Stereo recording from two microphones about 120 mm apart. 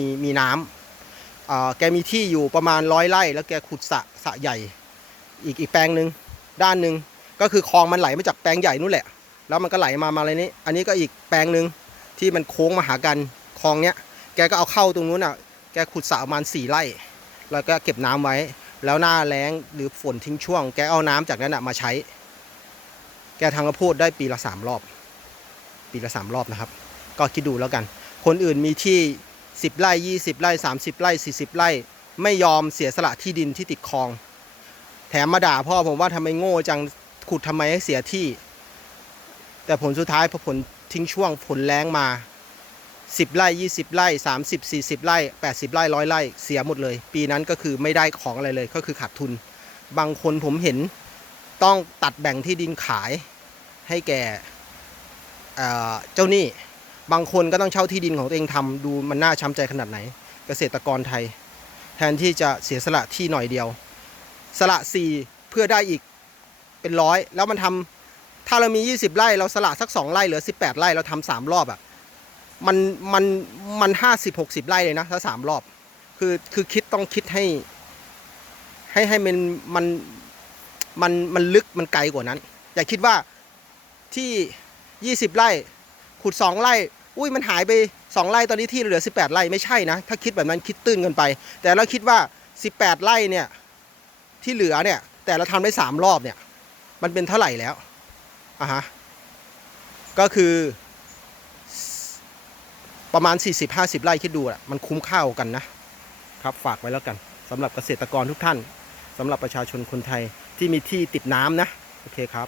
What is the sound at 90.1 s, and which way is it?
Speech, 5° left (ahead or behind).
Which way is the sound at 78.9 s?
10° left (ahead or behind).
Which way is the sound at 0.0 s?
Centre (ahead or behind).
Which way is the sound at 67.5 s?
5° left (ahead or behind).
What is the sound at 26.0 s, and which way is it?
Speech, 10° left (ahead or behind).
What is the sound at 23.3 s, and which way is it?
Speech, centre (ahead or behind).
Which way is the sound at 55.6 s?
Centre (ahead or behind).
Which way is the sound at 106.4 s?
20° left (ahead or behind).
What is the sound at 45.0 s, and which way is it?
Speech, centre (ahead or behind).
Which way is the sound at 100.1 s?
Centre (ahead or behind).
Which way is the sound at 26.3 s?
Centre (ahead or behind).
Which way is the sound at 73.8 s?
10° left (ahead or behind).